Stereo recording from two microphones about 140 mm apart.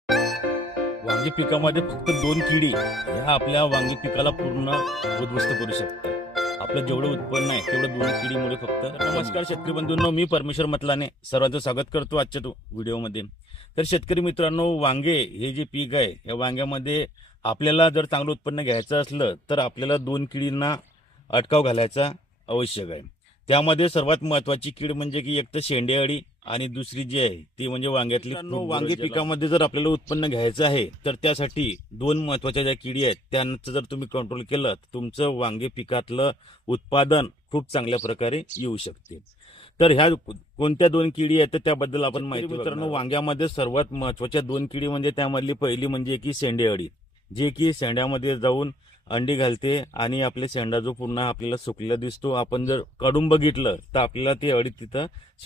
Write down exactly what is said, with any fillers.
वांगी पिकामध्ये फक्त दोन किडी ह्या आपल्या वांगी पिकाला पूर्ण उद्ध्वस्त करू शकतात। आपलं जेवढं उत्पन्न आहे तेवढं दोन किडीमुळे फक्त। नमस्कार शेतकरी बंधूंनो, मी परमेश्वर मतलाने सर्वांचं स्वागत करतो आजच्या व्हिडिओमध्ये। तर शेतकरी मित्रांनो, वांगे हे जे पीक आहे या वांग्यामध्ये आपल्याला जर चांगलं उत्पन्न घ्यायचं असलं तर आपल्याला दोन किडींना अटकाव घालायचा आवश्यक आहे। त्यामध्ये सर्वात महत्त्वाची कीड म्हणजे की एक तर शेंडे अळी आणि दुसरी जी आहे ती म्हणजे वांग्यातली। वांगी पिकामध्ये जर आपल्याला उत्पन्न घ्यायचं आहे तर त्यासाठी दोन महत्त्वाच्या ज्या किडी आहेत त्यांचं जर तुम्ही कंट्रोल केलं तर तुमचं वांगे पिकातलं उत्पादन खूप चांगल्या प्रकारे येऊ शकते। तर ह्या कोणत्या दोन किडी आहेत त्याबद्दल आपण माहिती। मित्रांनो, वांग्यामध्ये सर्वात महत्त्वाच्या दोन किडी म्हणजे त्यामधली पहिली म्हणजे की शेंडे अळी, जे की शेंड्यामध्ये जाऊन अंडी घालते आणि आपले शेंडा जो पूर्ण आपल्याला सुकलेला दिसतो, आपण जर काढून बघितलं तर आपल्याला ती अळी तिथं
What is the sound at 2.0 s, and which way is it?
Speech, centre (ahead or behind).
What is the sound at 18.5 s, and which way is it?
A man's voice, 35° left (ahead or behind).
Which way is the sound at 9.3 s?
45° left (ahead or behind).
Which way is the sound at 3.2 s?
40° left (ahead or behind).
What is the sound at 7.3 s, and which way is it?
Speech, centre (ahead or behind).